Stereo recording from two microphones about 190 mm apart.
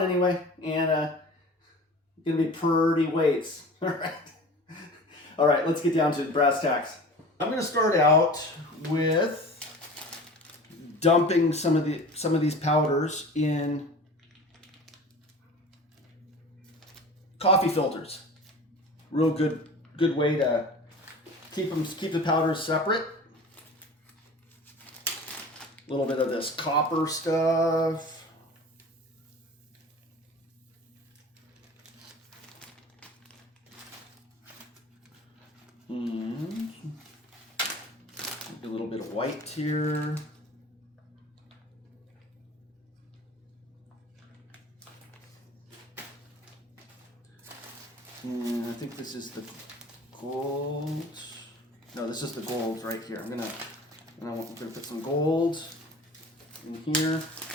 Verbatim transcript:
anyway, and uh, gonna be pretty weights. All right. All right, let's get down to brass tacks. I'm gonna start out with dumping some of the some of these powders in coffee filters. Real good good way to keep them keep the powders separate. A little bit of this copper stuff. Mm-hmm. A little bit of white here. And I think this is the gold. No, this is the gold right here. I'm gonna, I'm gonna put some gold in here.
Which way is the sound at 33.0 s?
5° left (ahead or behind).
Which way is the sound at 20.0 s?
25° left (ahead or behind).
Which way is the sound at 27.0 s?
15° left (ahead or behind).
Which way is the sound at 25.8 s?
5° left (ahead or behind).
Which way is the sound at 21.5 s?
25° left (ahead or behind).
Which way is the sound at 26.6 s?
25° left (ahead or behind).